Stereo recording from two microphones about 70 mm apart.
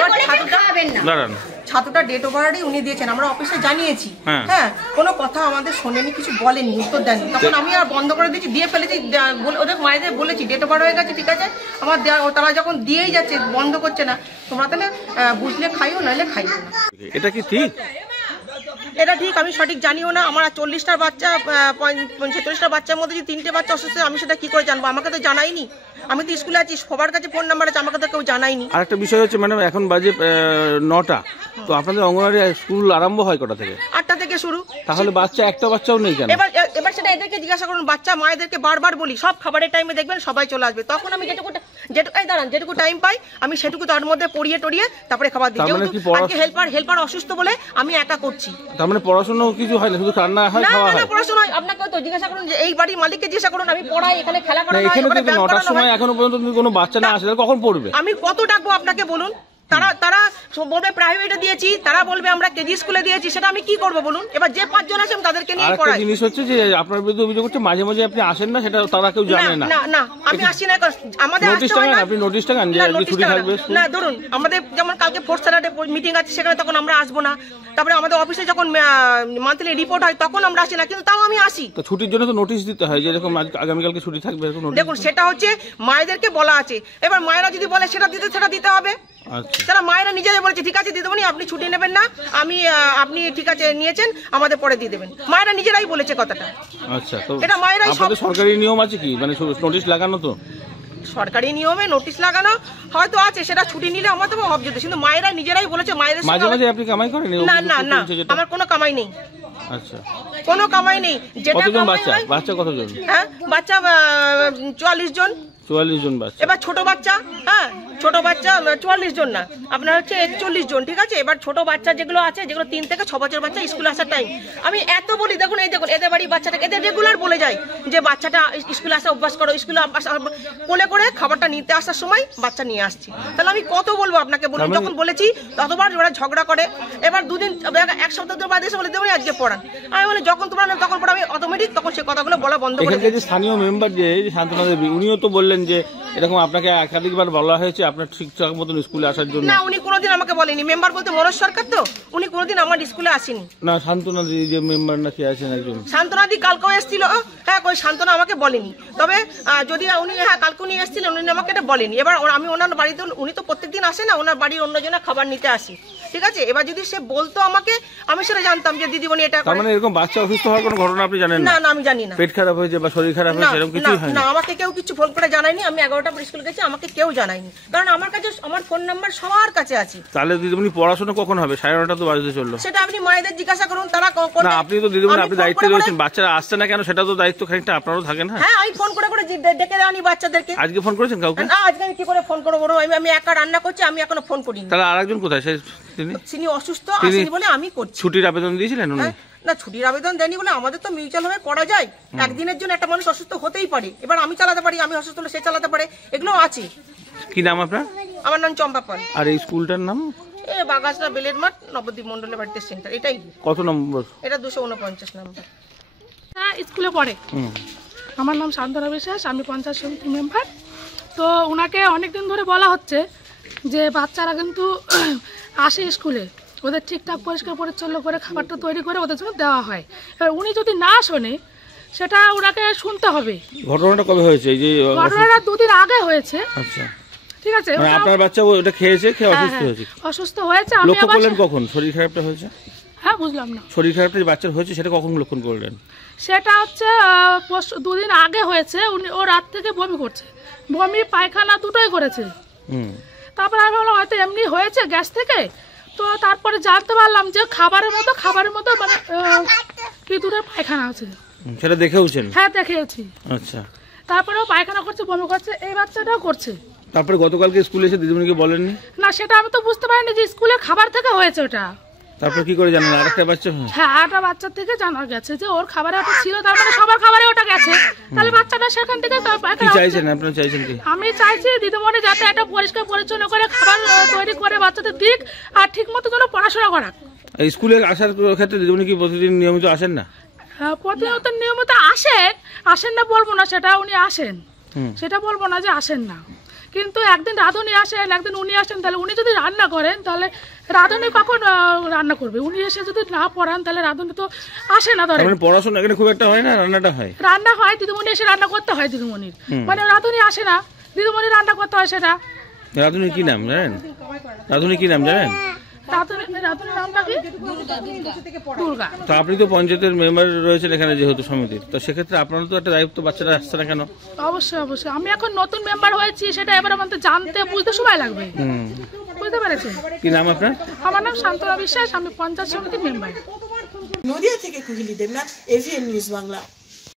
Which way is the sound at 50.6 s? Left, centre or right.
Left.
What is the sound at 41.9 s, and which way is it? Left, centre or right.
A woman's voice, left.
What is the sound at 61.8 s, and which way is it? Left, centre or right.
Speech, left.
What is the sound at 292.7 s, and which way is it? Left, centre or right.
Speech, left.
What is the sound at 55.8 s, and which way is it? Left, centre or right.
A man's voice, left.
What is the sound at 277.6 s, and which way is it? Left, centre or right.
A woman's voice, left.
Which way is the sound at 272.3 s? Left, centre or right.
Centre.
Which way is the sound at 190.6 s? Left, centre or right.
Left.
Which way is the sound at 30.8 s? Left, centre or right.
Left.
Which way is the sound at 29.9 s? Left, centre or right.
Left.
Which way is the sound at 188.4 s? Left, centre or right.
Centre.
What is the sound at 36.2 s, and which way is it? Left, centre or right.
Speech, left.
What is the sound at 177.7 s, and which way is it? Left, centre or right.
Speech, centre.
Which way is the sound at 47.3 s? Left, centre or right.
Left.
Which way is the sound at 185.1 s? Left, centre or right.
Left.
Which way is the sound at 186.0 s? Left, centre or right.
Centre.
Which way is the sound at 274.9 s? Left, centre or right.
Left.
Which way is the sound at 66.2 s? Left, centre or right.
Left.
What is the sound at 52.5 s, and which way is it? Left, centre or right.
A man's voice, left.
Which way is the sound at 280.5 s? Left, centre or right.
Left.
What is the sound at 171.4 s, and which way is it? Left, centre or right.
Speech, centre.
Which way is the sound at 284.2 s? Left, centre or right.
Left.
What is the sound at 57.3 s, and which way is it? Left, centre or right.
Speech, left.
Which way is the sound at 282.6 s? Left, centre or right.
Left.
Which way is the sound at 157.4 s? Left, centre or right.
Left.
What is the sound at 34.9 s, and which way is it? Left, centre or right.
Speech, left.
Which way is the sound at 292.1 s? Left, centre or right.
Centre.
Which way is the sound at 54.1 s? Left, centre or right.
Left.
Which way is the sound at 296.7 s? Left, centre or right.
Left.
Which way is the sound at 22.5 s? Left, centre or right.
Left.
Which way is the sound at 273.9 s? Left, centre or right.
Left.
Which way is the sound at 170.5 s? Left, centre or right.
Centre.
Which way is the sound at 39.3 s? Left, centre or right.
Left.